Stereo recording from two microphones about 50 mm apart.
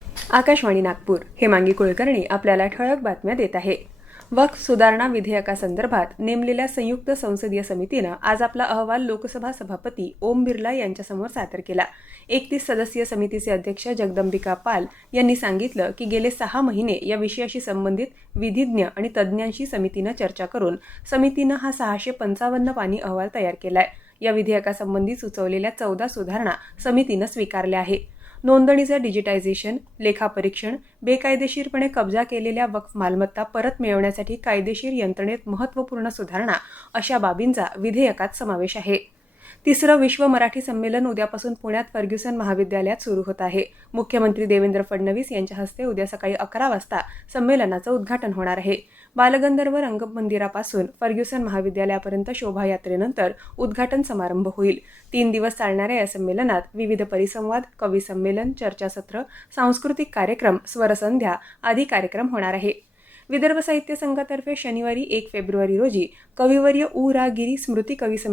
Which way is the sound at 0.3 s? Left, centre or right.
Right.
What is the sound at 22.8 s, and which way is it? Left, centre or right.
A woman's voice, right.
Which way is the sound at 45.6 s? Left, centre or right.
Right.